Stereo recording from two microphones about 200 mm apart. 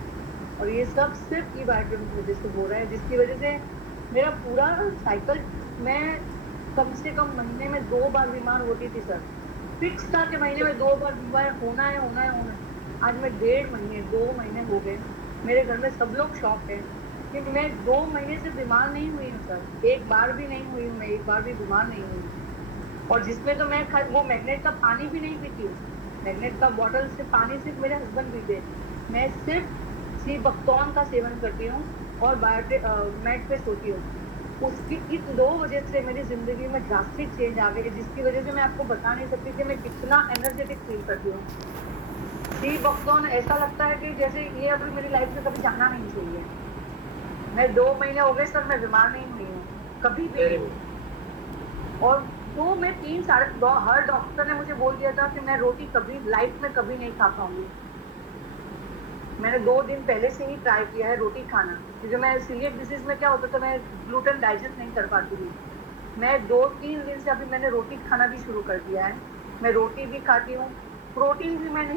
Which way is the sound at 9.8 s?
45° right (ahead or behind).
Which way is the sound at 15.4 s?
50° right (ahead or behind).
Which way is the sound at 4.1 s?
50° right (ahead or behind).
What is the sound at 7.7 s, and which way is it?
Speech, 50° right (ahead or behind).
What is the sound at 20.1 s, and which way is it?
Speech, 50° right (ahead or behind).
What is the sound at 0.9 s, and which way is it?
Speech, 50° right (ahead or behind).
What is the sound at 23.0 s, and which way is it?
Speech, 50° right (ahead or behind).